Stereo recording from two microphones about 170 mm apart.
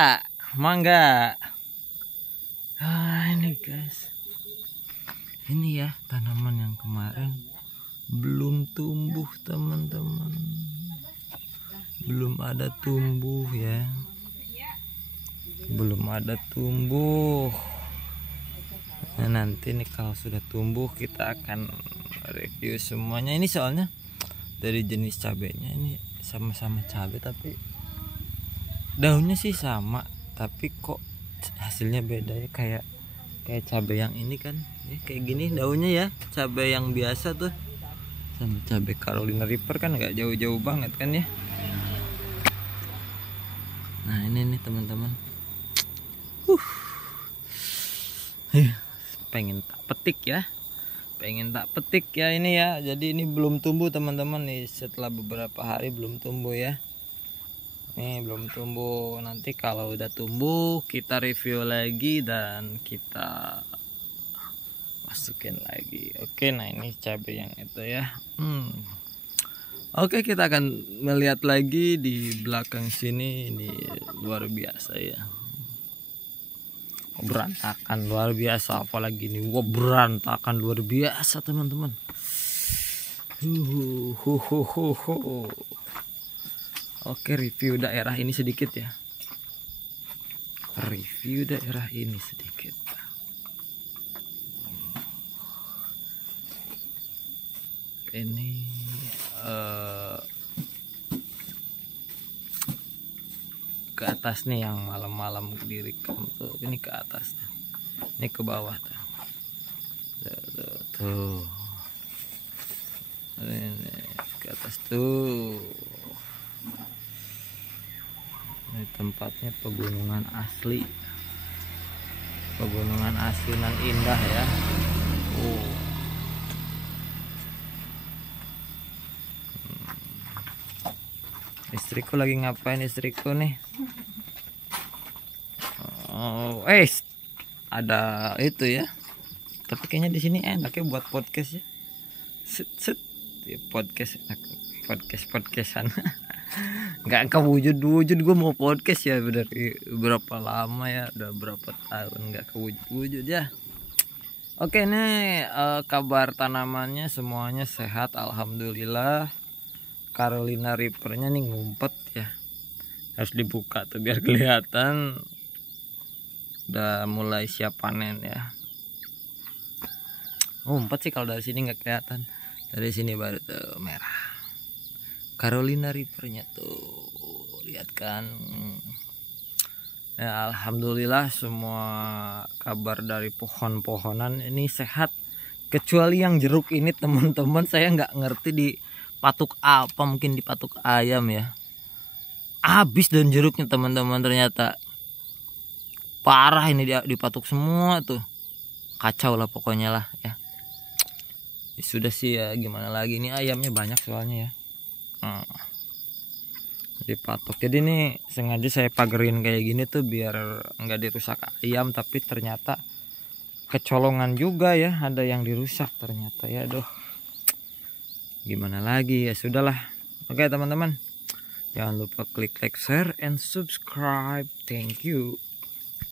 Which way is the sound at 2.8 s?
5° left (ahead or behind).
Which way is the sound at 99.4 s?
Centre (ahead or behind).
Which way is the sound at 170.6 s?
Centre (ahead or behind).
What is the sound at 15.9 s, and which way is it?
Speech, 5° left (ahead or behind).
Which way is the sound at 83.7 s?
10° left (ahead or behind).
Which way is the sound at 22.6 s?
Centre (ahead or behind).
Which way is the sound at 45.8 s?
Centre (ahead or behind).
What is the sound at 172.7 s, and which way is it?
Speech, 25° left (ahead or behind).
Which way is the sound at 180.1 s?
15° left (ahead or behind).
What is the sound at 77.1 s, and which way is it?
Speech, 10° left (ahead or behind).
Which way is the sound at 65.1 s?
20° left (ahead or behind).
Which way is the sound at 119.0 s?
5° left (ahead or behind).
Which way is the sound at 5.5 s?
Centre (ahead or behind).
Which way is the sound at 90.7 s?
5° left (ahead or behind).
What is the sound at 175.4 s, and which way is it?
Speech, 25° left (ahead or behind).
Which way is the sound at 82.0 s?
15° left (ahead or behind).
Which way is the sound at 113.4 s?
5° right (ahead or behind).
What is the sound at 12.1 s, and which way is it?
Speech, 5° left (ahead or behind).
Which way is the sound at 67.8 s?
5° left (ahead or behind).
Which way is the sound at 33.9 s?
10° left (ahead or behind).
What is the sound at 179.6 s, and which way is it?
Cricket, 35° left (ahead or behind).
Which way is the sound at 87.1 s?
10° left (ahead or behind).